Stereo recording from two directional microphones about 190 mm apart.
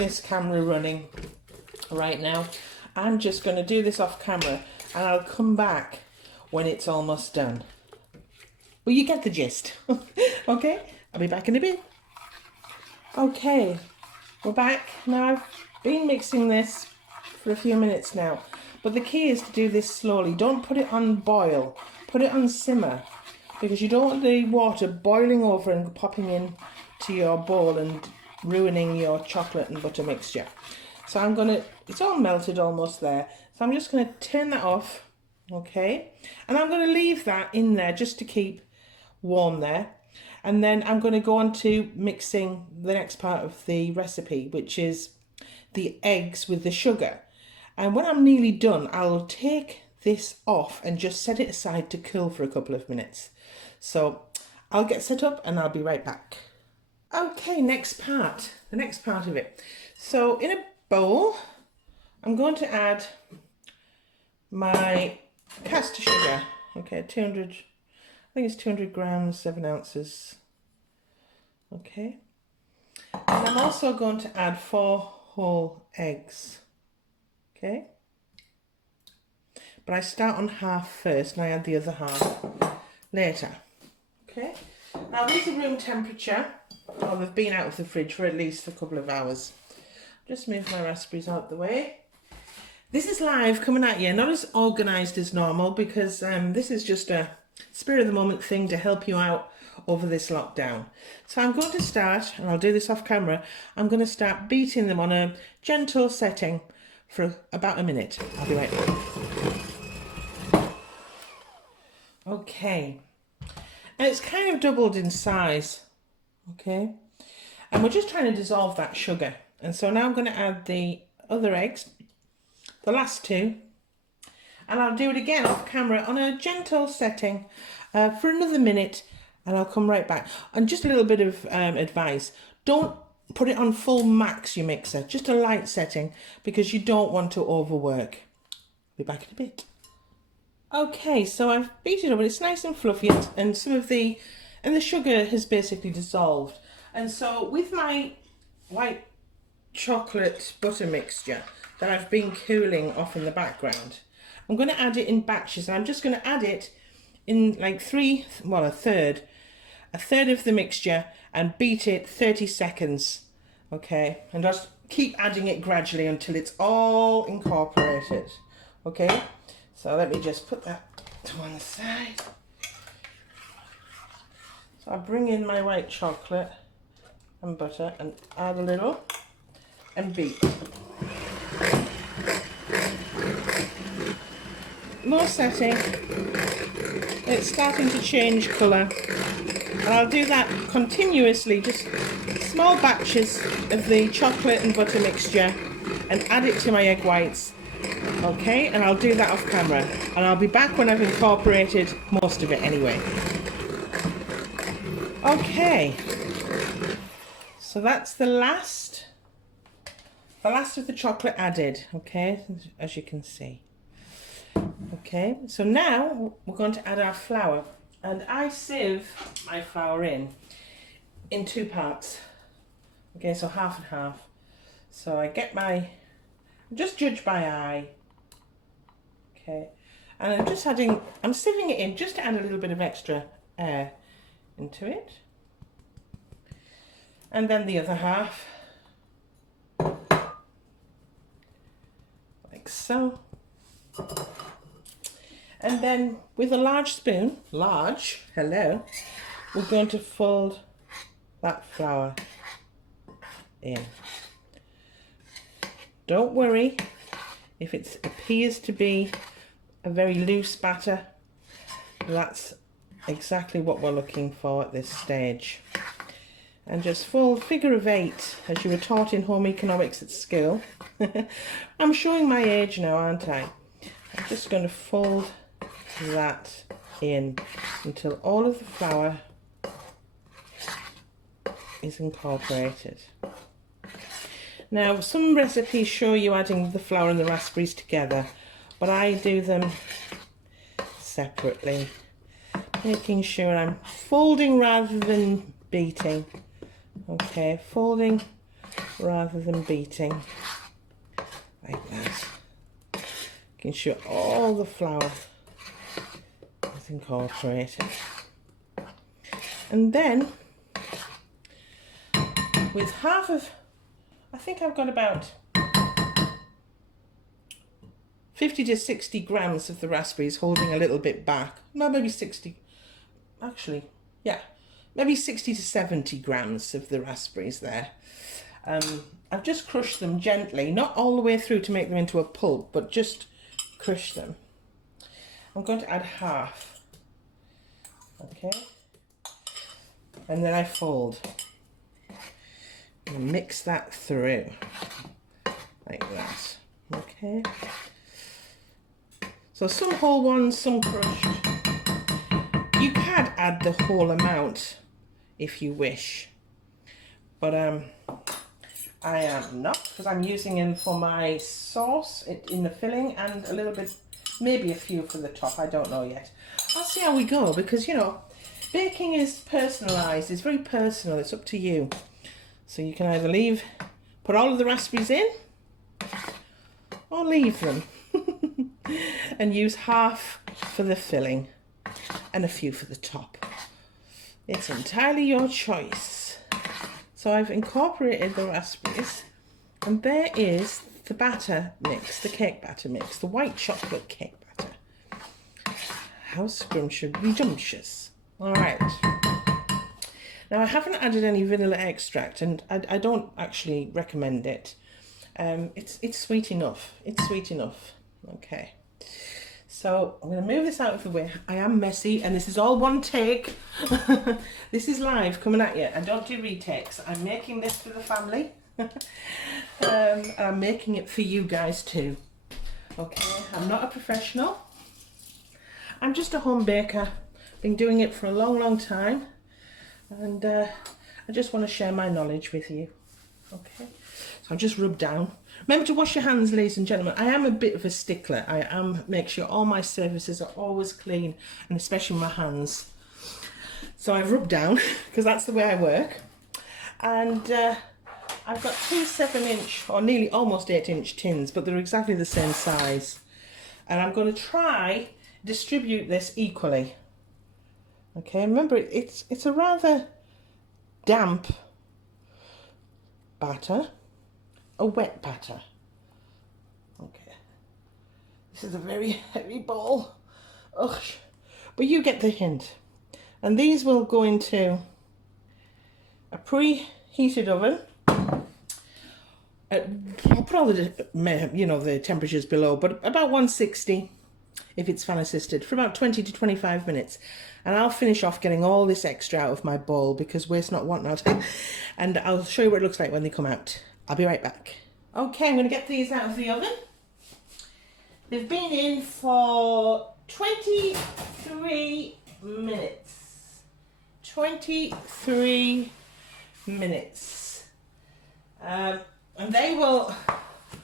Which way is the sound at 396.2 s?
45° right (ahead or behind).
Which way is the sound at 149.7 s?
50° right (ahead or behind).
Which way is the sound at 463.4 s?
35° right (ahead or behind).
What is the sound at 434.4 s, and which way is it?
Speech, 45° right (ahead or behind).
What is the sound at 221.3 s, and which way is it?
Speech, 50° right (ahead or behind).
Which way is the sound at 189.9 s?
40° right (ahead or behind).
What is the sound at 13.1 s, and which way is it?
Speech, 25° right (ahead or behind).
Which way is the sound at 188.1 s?
40° right (ahead or behind).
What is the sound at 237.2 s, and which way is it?
Speech, 35° right (ahead or behind).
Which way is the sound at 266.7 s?
40° right (ahead or behind).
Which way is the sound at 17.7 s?
40° right (ahead or behind).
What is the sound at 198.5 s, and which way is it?
A woman's voice, 40° right (ahead or behind).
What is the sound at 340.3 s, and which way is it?
Speech, 40° right (ahead or behind).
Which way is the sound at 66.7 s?
45° right (ahead or behind).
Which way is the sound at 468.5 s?
20° right (ahead or behind).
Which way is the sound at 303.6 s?
40° right (ahead or behind).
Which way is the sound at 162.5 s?
45° right (ahead or behind).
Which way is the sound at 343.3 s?
45° right (ahead or behind).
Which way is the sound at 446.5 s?
40° right (ahead or behind).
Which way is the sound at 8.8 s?
35° right (ahead or behind).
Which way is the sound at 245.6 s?
40° right (ahead or behind).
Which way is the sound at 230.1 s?
35° right (ahead or behind).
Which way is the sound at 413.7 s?
20° left (ahead or behind).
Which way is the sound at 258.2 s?
40° right (ahead or behind).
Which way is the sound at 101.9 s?
45° right (ahead or behind).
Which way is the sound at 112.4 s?
40° right (ahead or behind).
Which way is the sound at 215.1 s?
45° right (ahead or behind).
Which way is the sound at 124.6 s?
45° right (ahead or behind).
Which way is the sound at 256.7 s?
5° left (ahead or behind).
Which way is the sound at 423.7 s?
50° left (ahead or behind).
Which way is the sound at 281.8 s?
35° right (ahead or behind).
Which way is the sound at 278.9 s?
45° right (ahead or behind).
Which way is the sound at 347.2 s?
45° right (ahead or behind).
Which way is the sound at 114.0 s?
40° right (ahead or behind).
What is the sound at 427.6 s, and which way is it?
Speech, 45° right (ahead or behind).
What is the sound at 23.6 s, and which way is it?
Speech, 35° right (ahead or behind).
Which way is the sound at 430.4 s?
50° right (ahead or behind).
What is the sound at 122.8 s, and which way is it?
Speech, 40° right (ahead or behind).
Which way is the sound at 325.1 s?
40° right (ahead or behind).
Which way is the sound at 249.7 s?
40° right (ahead or behind).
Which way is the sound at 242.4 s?
40° right (ahead or behind).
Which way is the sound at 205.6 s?
40° right (ahead or behind).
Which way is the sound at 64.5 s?
40° right (ahead or behind).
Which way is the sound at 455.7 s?
40° right (ahead or behind).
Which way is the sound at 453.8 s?
50° right (ahead or behind).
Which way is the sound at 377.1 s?
40° right (ahead or behind).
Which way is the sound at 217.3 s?
60° right (ahead or behind).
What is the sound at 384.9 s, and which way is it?
Speech, 40° right (ahead or behind).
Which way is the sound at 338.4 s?
30° right (ahead or behind).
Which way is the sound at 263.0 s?
40° right (ahead or behind).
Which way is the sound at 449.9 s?
40° right (ahead or behind).